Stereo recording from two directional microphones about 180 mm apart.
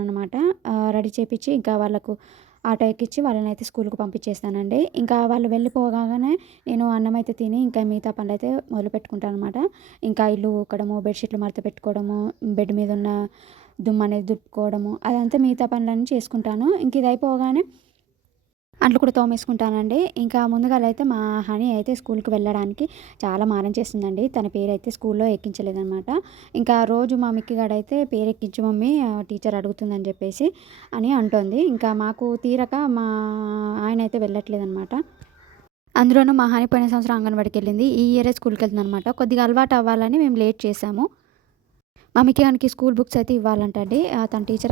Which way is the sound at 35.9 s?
55° right (ahead or behind).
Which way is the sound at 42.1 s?
55° right (ahead or behind).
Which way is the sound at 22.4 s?
40° right (ahead or behind).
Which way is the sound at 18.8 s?
55° right (ahead or behind).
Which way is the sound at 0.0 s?
40° right (ahead or behind).